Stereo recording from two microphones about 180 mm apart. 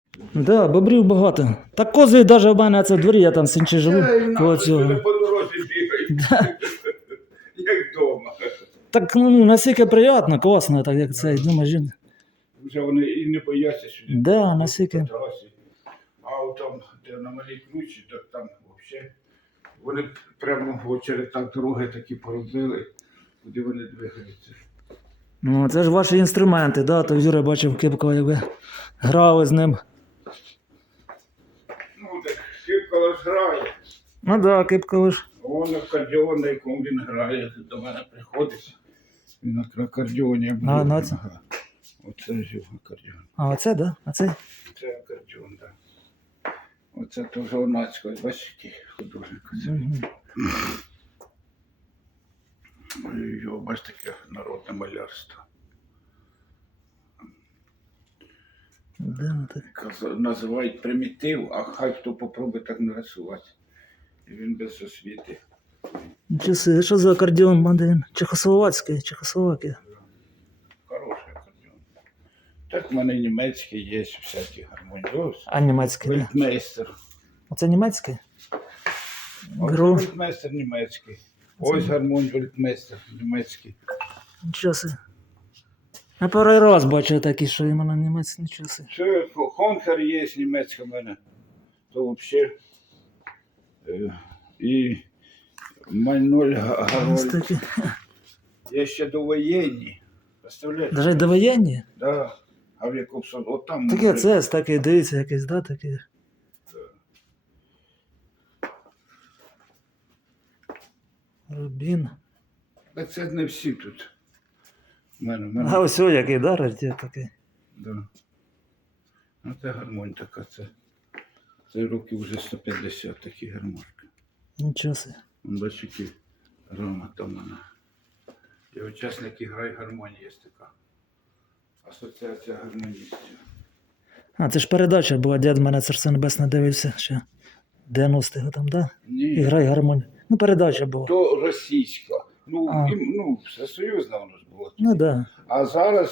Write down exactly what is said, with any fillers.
Так, да, бобрів багато. Та кози навіть в мене це в дворі, я там синче живу. Коло цього. По дорозі бігають, да. Як вдома. Так, ну, настільки приємно, класно, так як це, думаєш. Вже вони і не бояться сюди. Так, да, настільки. А там, де на Малій Кручі, так там взагалі, вони прямо через так дороги такі поробили, куди вони двигаються. Ну, це ж ваші інструменти, да? То Юра бачив Кипкова, як ви грали з ним. Ну, так Кипкова ж грає. Ну так, да, Кипкова ж. Вон акордеон, на якому він грає, до мене приходить. Він на акордеоні, я буду грати. Оце ж акордеон. А, оце, да? А це? Це акордеон, так. Да. Оце теж Онацько, бачите, художник. Угу. Його, бачите, таке народне малярство. Да, так. Називають примітив, а хай хто попробує так нарисувати. І він без освіти. Часи, що за акордеон мандин? Чехословацький, Чехословакія. Хороший акордеон. Так в мене німецький є, всякі гармонії. А німецький? Вельтмейстер. Оце німецький? Оце вельтмейстер німецький. Ось гармонь вельтмейстер німецький. Нічого си. Я перший раз бачу такі, що іменно німецький, нічого си. Це Хонхер є німецька в мене. То взагалі. І Мальноль Гарольд. Є ще довоєнні. Представляєте? Навіть довоєнні? Так. А в Якобсон, от там... Таке це, таке, дивіться, якесь, да, таке. Рубін. Так це не всі тут. Мене, мене. А ось ось який, да, раритет такий? Да. Ну це гармонь така, це. Це роки вже сто п'ятдесят такі гармошки. Нічого себе. Бачите, рама там вона. І учасники грають гармонії є така. Асоціація гармоністів. А, це ж передача була, дід мене Царство Небесне дивився ще. дев'яностих там, да? Ні. І грає гармонію. Ну, передача була. То російська. Ну, і, ну, всесоюзна воно ж було. Ну, да. А зараз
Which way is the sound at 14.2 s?
30° left (ahead or behind).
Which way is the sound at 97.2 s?
15° left (ahead or behind).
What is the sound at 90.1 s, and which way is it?
Speech, 20° left (ahead or behind).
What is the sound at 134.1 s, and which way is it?
Speech, 45° left (ahead or behind).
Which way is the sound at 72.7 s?
25° left (ahead or behind).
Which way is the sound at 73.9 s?
35° left (ahead or behind).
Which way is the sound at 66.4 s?
20° left (ahead or behind).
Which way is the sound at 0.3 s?
20° left (ahead or behind).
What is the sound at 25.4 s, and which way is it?
A man's voice, 20° left (ahead or behind).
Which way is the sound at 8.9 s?
35° left (ahead or behind).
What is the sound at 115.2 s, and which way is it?
Speech, 20° left (ahead or behind).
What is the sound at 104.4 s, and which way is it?
Speech, 15° left (ahead or behind).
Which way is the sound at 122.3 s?
30° left (ahead or behind).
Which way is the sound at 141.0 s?
25° left (ahead or behind).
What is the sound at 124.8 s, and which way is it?
Speech, 20° left (ahead or behind).